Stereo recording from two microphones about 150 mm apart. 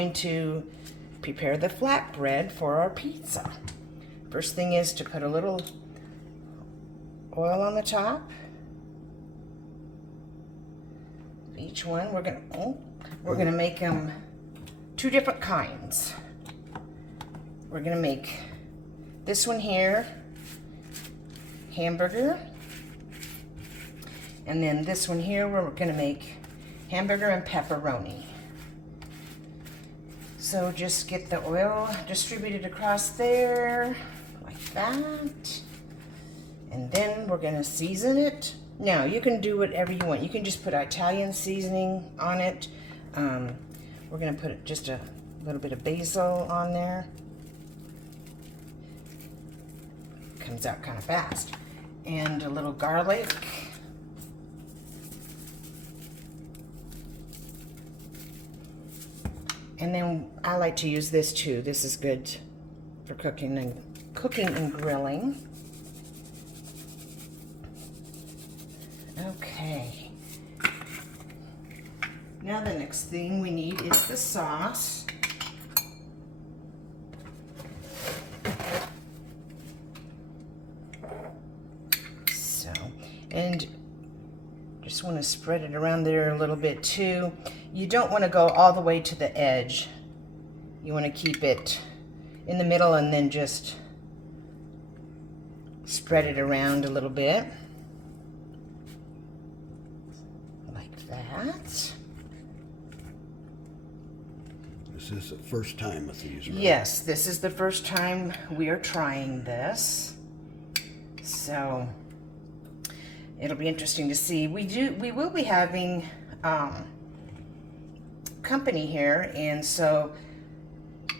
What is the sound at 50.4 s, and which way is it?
A woman's voice, 25° right (ahead or behind).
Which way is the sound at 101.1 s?
20° right (ahead or behind).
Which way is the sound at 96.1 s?
25° right (ahead or behind).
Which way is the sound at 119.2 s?
20° right (ahead or behind).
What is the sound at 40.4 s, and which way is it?
Speech, 35° right (ahead or behind).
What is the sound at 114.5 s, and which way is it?
A woman's voice, 20° right (ahead or behind).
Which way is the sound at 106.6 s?
20° right (ahead or behind).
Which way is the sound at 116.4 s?
20° right (ahead or behind).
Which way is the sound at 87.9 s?
20° right (ahead or behind).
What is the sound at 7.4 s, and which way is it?
Speech, 25° right (ahead or behind).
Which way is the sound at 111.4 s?
15° right (ahead or behind).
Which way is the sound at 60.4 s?
35° right (ahead or behind).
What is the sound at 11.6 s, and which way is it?
Speech, 35° right (ahead or behind).